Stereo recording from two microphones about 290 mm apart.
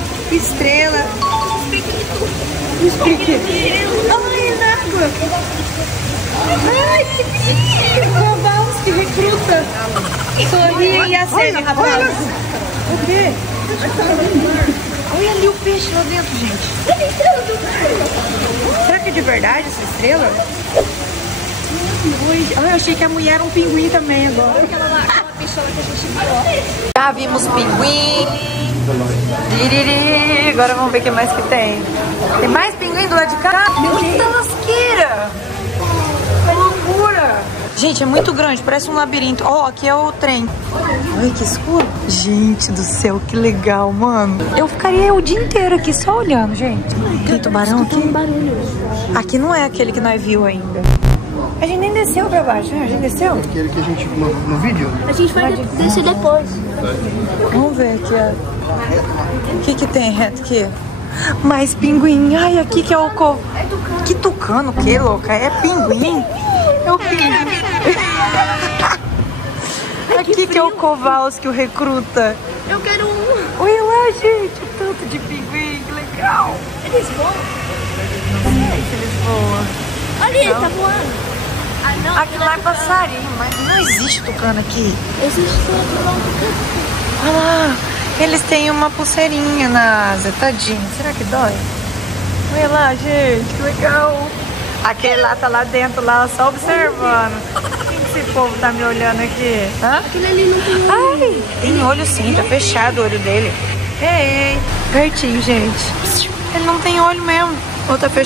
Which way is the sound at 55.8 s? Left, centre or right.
Right.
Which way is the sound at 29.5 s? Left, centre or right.
Centre.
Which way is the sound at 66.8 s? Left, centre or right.
Centre.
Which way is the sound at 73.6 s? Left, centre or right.
Centre.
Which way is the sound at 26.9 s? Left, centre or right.
Centre.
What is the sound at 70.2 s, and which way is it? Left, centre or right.
Speech, centre.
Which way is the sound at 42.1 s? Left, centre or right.
Centre.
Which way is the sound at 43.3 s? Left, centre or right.
Centre.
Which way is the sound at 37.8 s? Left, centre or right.
Centre.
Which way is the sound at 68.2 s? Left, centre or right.
Centre.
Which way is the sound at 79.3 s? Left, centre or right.
Centre.